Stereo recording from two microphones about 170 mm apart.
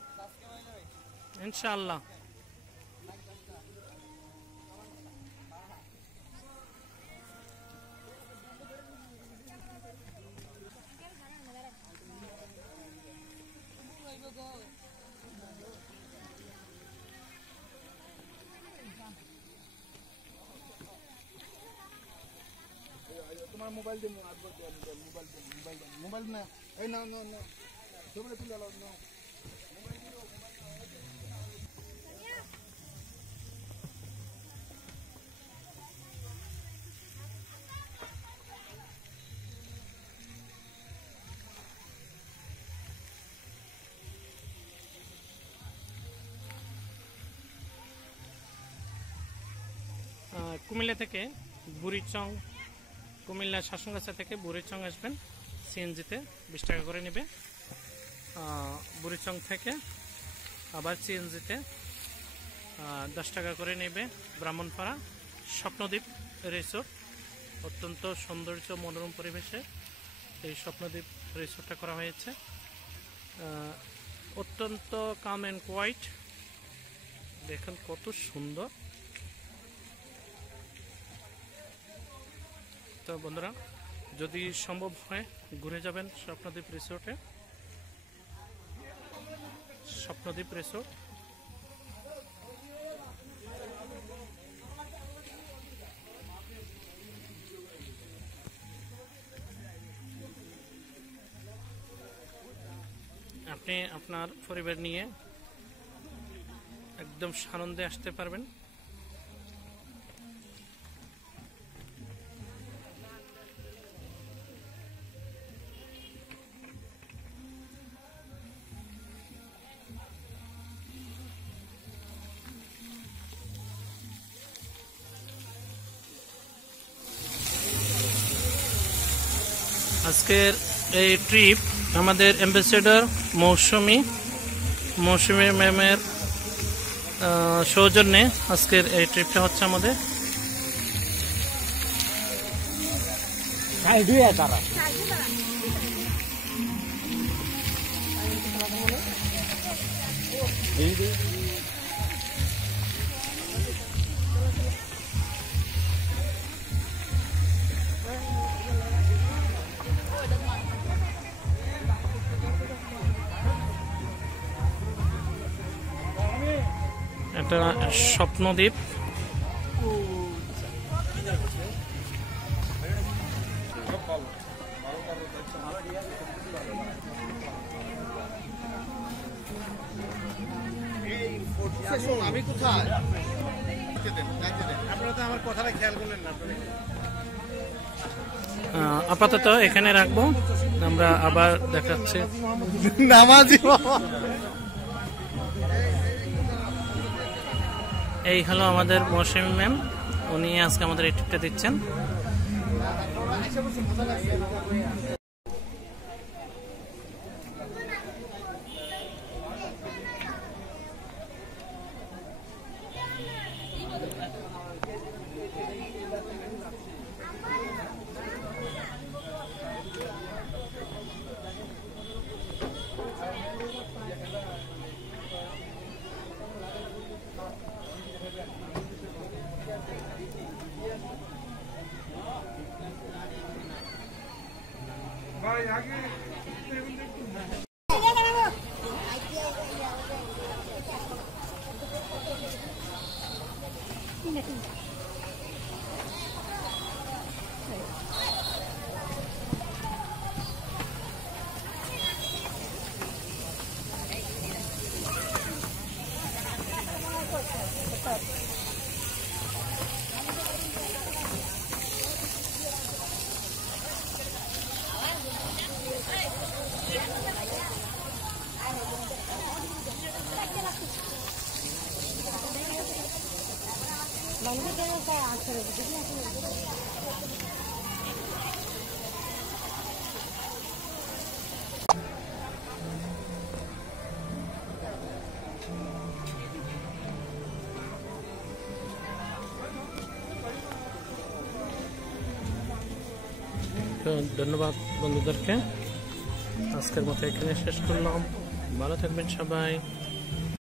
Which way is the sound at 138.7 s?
5° left (ahead or behind).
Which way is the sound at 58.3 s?
Centre (ahead or behind).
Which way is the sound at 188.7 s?
5° right (ahead or behind).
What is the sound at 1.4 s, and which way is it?
Speech, centre (ahead or behind).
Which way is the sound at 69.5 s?
10° right (ahead or behind).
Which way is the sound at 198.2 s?
Centre (ahead or behind).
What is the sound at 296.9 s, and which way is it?
Speech, 10° left (ahead or behind).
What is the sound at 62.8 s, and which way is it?
Speech, 5° right (ahead or behind).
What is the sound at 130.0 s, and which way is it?
Speech, centre (ahead or behind).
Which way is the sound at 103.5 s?
Centre (ahead or behind).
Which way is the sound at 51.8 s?
5° left (ahead or behind).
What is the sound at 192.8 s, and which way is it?
A man's voice, 85° left.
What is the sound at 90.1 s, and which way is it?
Speech, 10° left (ahead or behind).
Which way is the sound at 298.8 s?
Centre (ahead or behind).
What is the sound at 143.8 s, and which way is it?
Speech, 35° right (ahead or behind).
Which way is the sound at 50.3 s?
Centre (ahead or behind).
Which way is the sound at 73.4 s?
Centre (ahead or behind).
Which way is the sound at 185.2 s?
20° left (ahead or behind).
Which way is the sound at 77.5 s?
Centre (ahead or behind).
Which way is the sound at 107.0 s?
Centre (ahead or behind).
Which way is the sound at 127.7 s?
50° right (ahead or behind).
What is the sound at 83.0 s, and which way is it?
Speech, 5° right (ahead or behind).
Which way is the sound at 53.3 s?
5° left (ahead or behind).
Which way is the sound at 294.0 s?
10° left (ahead or behind).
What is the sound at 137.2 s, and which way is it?
Speech, 5° right (ahead or behind).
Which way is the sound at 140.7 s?
60° left (ahead or behind).